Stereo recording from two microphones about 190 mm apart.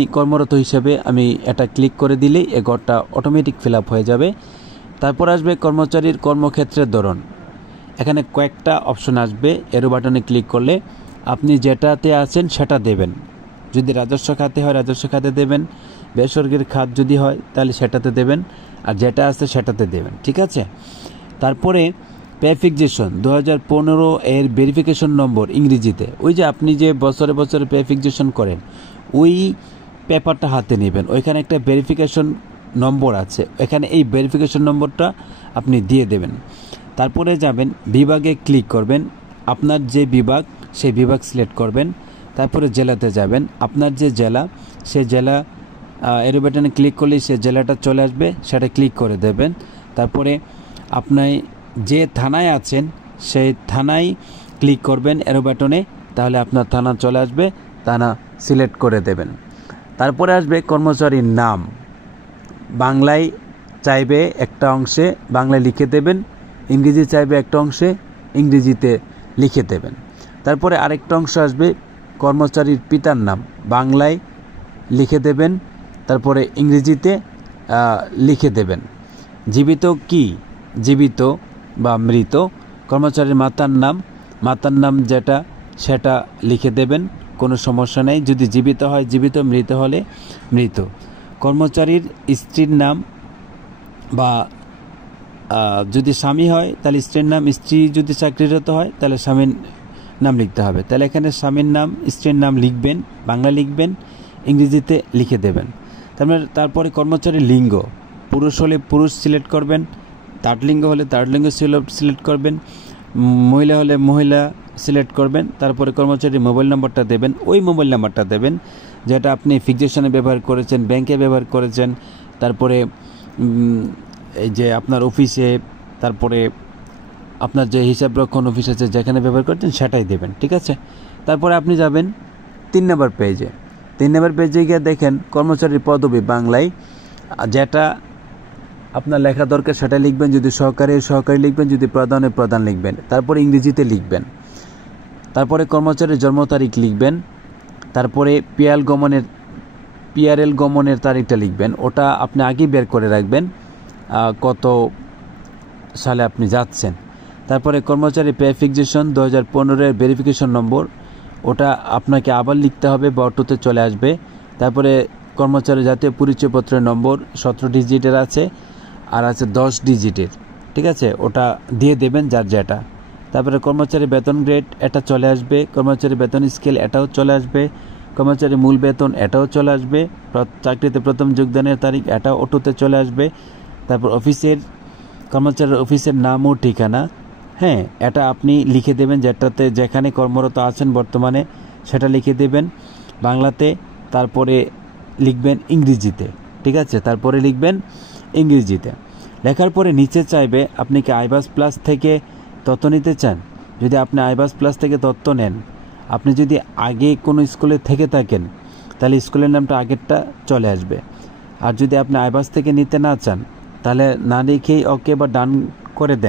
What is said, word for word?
কর্মরত হিসেবে আমি এটা ক্লিক করে দিলেই এই ঘরটা অটোমেটিক ফিল আপ হয়ে যাবে। তারপর আসবে কর্মচারীর কর্মক্ষেত্রের ধরন। এখানে কয়েকটা অপশন আসবে, এরো বাটনে ক্লিক করলে আপনি যেটাতে আছেন সেটা দেবেন। যদি রাজস্ব খাতে হয় রাজস্ব খাতে দেবেন, বেসরকারি খাত যদি হয় তাহলে সেটাতে দেবেন, আর যেটা আছে সেটাতে দেবেন, ঠিক আছে। তারপরে পে ফিক্সেশন দু হাজার পনেরো এর ভেরিফিকেশন নম্বর ইংরেজিতে, ওই যে আপনি যে বছরে বছরে পে ফিক্সেশন করেন ওই পেপারটা হাতে নেবেন, ওইখানে একটা ভেরিফিকেশন নম্বর আছে, এখানে এই ভেরিফিকেশন নম্বরটা আপনি দিয়ে দেবেন। তারপরে যাবেন বিভাগে ক্লিক করবেন, আপনার যে বিভাগ সেই বিভাগ সিলেক্ট করবেন। তারপরে জেলাতে যাবেন, আপনার যে জেলা সেই জেলা এরো বাটনে ক্লিক করলেই সে জেলাটা চলে আসবে, সেটা ক্লিক করে দেবেন। তারপরে আপনি যে থানায় আছেন সেই থানায় ক্লিক করবেন এরো বাটনে, তাহলে আপনার থানা চলে আসবে, থানা সিলেক্ট করে দেবেন। তারপরে আসবে কর্মচারীর নাম, বাংলায় চাইবে একটা অংশে বাংলায় লিখে দেবেন, ইংরেজি চাইবে একটা অংশে ইংরেজিতে লিখে দেবেন। তারপরে আরেকটা অংশ আসবে কর্মচারীর পিতার নাম, বাংলায় লিখে দেবেন, তারপরে ইংরেজিতে লিখে দেবেন। জীবিত কি, জীবিত বা মৃত। কর্মচারীর মাতার নাম, মাতার নাম যেটা সেটা লিখে দেবেন, কোনো সমস্যা নেই। যদি জীবিত হয় জীবিত, মৃত হলে মৃত। কর্মচারীর স্ত্রীর নাম বা যদি স্বামী হয় তাহলে স্ত্রীর নাম, স্ত্রী যদি চাকরিরত হয় তাহলে স্বামীর নাম লিখতে হবে। তাহলে এখানে স্বামীর নাম স্ত্রীর নাম লিখবেন, বাংলা লিখবেন, ইংরেজিতে লিখে দেবেন। তারপরে তারপরে কর্মচারীর লিঙ্গ, পুরুষ হলে পুরুষ সিলেক্ট করবেন, তার লিঙ্গ হলে তার লিঙ্গ সিলেক্ট করবেন, মহিলা হলে মহিলা সিলেক্ট করবেন। তারপরে কর্মচারীর মোবাইল নাম্বারটা দেবেন, ওই মোবাইল নাম্বারটা দেবেন যেটা আপনি ফিক্সেশনে ব্যবহার করেছেন, ব্যাংকে ব্যবহার করেছেন, তারপরে এই যে আপনার অফিসে, তারপরে আপনার যে হিসাব রক্ষণ অফিস আছে যেখানে ব্যবহার করছেন সেটাই দেবেন, ঠিক আছে। তারপরে আপনি যাবেন তিন নম্বর পেজে। তিন নম্বর পেজে গিয়ে দেখেন কর্মচারীর পদবি, বাংলায় যেটা আপনার লেখা দরকার সেটা লিখবেন, যদি সহকারী সহকারী লিখবেন, যদি প্রধানে প্রধান লিখবেন, তারপরে ইংরেজিতে লিখবেন। তারপরে কর্মচারীর জন্ম তারিখ লিখবেন, তারপরে পিআরএল গমনের পিআরএল গমনের তারিখটা লিখবেন, ওটা আপনি আগেই বের করে রাখবেন কত সালে আপনি যাচ্ছেন। তারপরে কর্মচারী পে ফিক্সেশন দু হাজার পনেরোর ভেরিফিকেশন নম্বর, ওটা আপনাকে আবার লিখতে হবে বা অটোতে চলে আসবে। তারপরে কর্মচারী জাতীয় পরিচয়পত্রের নম্বর সতেরো ডিজিটের আছে আর আছে দশ ডিজিটের, ঠিক আছে, ওটা দিয়ে দেবেন যার যেটা। তারপরে কর্মচারী বেতন গ্রেড এটা চলে আসবে, কর্মচারী বেতন স্কেল এটাও চলে আসবে, কর্মচারী মূল বেতন এটাও চলে আসবে, চাকরিতে প্রথম যোগদানের তারিখ এটাও অটোতে চলে আসবে। তারপর অফিসের কর্মচারীর অফিসের নাম ও ঠিকানা, হ্যাঁ এটা আপনি লিখে দেবেন, যেটাতে যেখানে কর্মরত আছেন বর্তমানে সেটা লিখে দেবেন বাংলাতে, তারপরে লিখবেন ইংরেজিতে, ঠিক আছে, তারপরে লিখবেন ইংরেজিতে। লেখার পরে নিচে চাইবে আপনি কি আইবাস প্লাস থেকে তথ্য নিতে চান। যদি আপনি আইবাস প্লাস থেকে তথ্য নেন, আপনি যদি আগে কোনো স্কুলে থেকে থাকেন তাহলে স্কুলের নামটা আগেরটা চলে আসবে, আর যদি আপনি আইবাস থেকে নিতে না চান তাহলে না লিখেই ওকে বা ডান করে দেন।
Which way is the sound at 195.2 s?
35° right (ahead or behind).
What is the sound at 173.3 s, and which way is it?
Speech, 35° right (ahead or behind).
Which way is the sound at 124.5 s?
40° right (ahead or behind).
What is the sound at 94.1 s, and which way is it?
A man's voice, 45° right (ahead or behind).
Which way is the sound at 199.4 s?
35° right (ahead or behind).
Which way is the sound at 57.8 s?
20° right (ahead or behind).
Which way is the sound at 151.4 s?
20° right (ahead or behind).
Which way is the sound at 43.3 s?
45° right (ahead or behind).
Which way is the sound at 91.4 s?
45° right (ahead or behind).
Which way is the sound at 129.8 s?
35° right (ahead or behind).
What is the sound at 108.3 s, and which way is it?
Speech, 45° right (ahead or behind).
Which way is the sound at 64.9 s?
15° right (ahead or behind).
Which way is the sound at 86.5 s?
35° right (ahead or behind).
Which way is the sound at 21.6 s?
40° right (ahead or behind).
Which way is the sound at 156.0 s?
25° right (ahead or behind).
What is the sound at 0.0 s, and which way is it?
A man's voice, 25° right (ahead or behind).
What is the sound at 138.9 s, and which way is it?
Speech, 10° right (ahead or behind).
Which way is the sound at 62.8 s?
15° right (ahead or behind).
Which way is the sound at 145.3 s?
25° right (ahead or behind).